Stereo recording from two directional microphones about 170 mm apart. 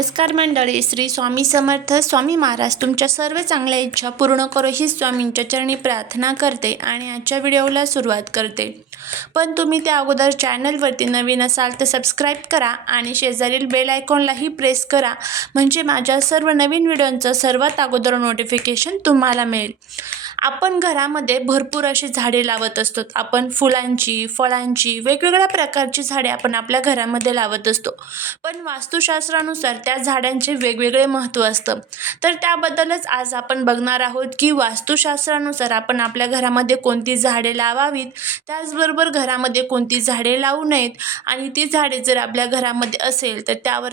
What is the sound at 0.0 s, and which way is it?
A woman's voice, 30° right (ahead or behind).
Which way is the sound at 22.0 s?
15° right (ahead or behind).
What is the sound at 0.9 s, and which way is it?
A woman's voice, 20° right (ahead or behind).